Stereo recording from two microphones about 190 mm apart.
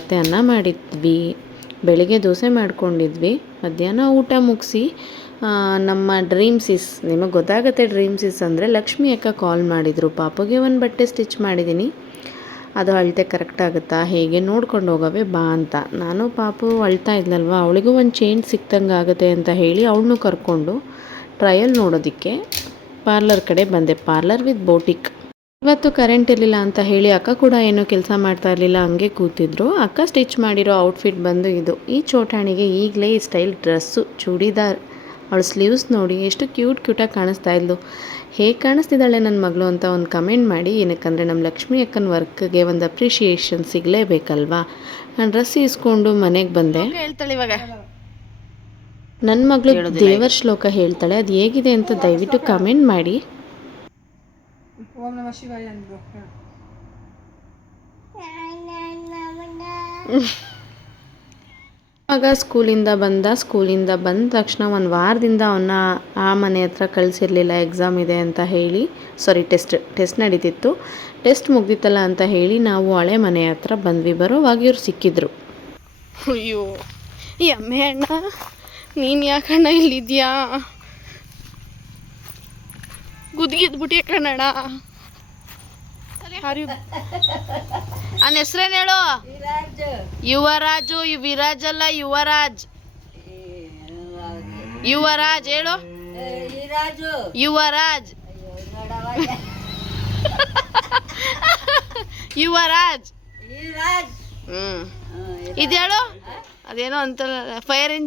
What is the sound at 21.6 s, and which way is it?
Speech, 20° left (ahead or behind).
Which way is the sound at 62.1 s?
15° left (ahead or behind).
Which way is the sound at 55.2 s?
Centre (ahead or behind).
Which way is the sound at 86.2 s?
5° left (ahead or behind).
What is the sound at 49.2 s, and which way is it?
A woman's voice, 25° left (ahead or behind).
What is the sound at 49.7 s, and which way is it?
Speech, 5° left (ahead or behind).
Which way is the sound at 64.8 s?
15° left (ahead or behind).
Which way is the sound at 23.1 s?
35° left (ahead or behind).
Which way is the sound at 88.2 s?
5° left (ahead or behind).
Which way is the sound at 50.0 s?
25° left (ahead or behind).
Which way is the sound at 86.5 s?
10° left (ahead or behind).